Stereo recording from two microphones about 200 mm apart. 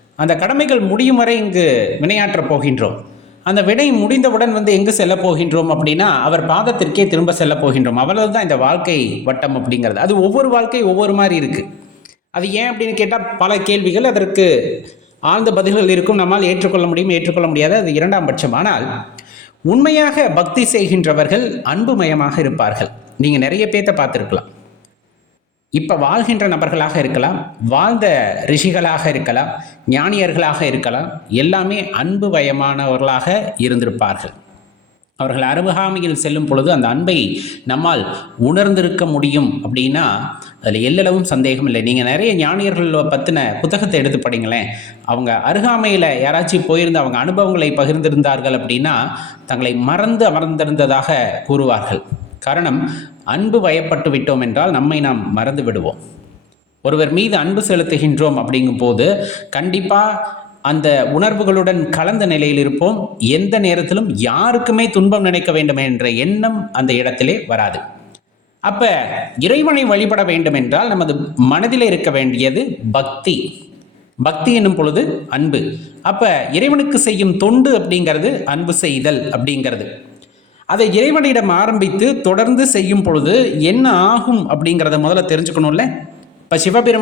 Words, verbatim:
அந்த கடமைகள் முடியும் வரை இங்கு வினையாற்றப் போகின்றோம். அந்த வினை முடிந்தவுடன் வந்து எங்கு செல்ல போகின்றோம் அப்படின்னா அவர் பாதத்திற்கே திரும்ப செல்ல போகின்றோம். அவ்வளவு தான் இந்த வாழ்க்கை வட்டம் அப்படிங்கிறது. அது ஒவ்வொரு வாழ்க்கை ஒவ்வொரு மாதிரி இருக்குது. அது ஏன் அப்படின்னு கேட்டால் பல கேள்விகள், அதற்கு ஆழ்ந்த பதில்கள் இருக்கும். நம்மால் ஏற்றுக்கொள்ள முடியும், ஏற்றுக்கொள்ள முடியாது, அது இரண்டாம் பட்சம். ஆனால் உண்மையாக பக்தி செய்கின்றவர்கள் அன்புமயமாக இருப்பார்கள். நீங்கள் நிறைய பேர்த்த பார்த்துருக்கலாம். இப்போ வாழ்கின்ற நபர்களாக இருக்கலாம், வாழ்ந்த ரிஷிகளாக இருக்கலாம், ஞானியர்களாக இருக்கலாம், எல்லாமே அன்பு வயமானவர்களாக இருந்திருப்பார்கள். அவர்கள் அருகாமையில் செல்லும் பொழுது அந்த அன்பை நம்மால் உணர்ந்திருக்க முடியும் அப்படின்னா அதில் எல்லளவும் சந்தேகம் இல்லை. நீங்கள் நிறைய ஞானியர்கள் பற்றின புத்தகத்தை எடுத்து படிங்களேன். அவங்க அருகாமையில் யாராச்சும் போயிருந்து அவங்க அனுபவங்களை பகிர்ந்திருந்தார்கள் அப்படின்னா தங்களை மறந்து அமர்ந்திருந்ததாக கூறுவார்கள். காரணம், அன்பு வயப்பட்டு விட்டோம் என்றால் நம்மை நாம் மறந்து விடுவோம். ஒருவர் மீது அன்பு செலுத்துகின்றோம் அப்படிங்கும் போது கண்டிப்பாக அந்த உணர்வுகளுடன் கலந்த நிலையில் இருப்போம். எந்த நேரத்திலும் யாருக்குமே துன்பம் நினைக்க வேண்டும் என்ற எண்ணம் அந்த இடத்திலே வராது. அப்போ இறைவனை வழிபட வேண்டும் என்றால் நமது மனதில் இருக்க வேண்டியது பக்தி. பக்தி என்னும் பொழுது அன்பு. அப்போ இறைவனுக்கு செய்யும் தொண்டு அப்படிங்கிறது அன்பு செய்தல் அப்படிங்கிறது. அதை இறைவனிடம் ஆரம்பித்து தொடர்ந்து செய்யும் பொழுது என்ன ஆகும் அப்படிங்கிறத முதல்ல தெரிஞ்சுக்கணும்ல. இப்போ சிவபெருமான்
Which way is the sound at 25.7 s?
45° left (ahead or behind).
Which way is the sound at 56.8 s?
30° left (ahead or behind).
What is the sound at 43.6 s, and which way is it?
A man's voice, 35° left (ahead or behind).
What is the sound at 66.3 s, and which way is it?
A man's voice, 30° left (ahead or behind).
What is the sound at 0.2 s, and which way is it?
Speech, 40° left (ahead or behind).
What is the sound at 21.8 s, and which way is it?
Speech, 50° left (ahead or behind).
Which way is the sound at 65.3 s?
30° left (ahead or behind).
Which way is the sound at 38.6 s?
45° left (ahead or behind).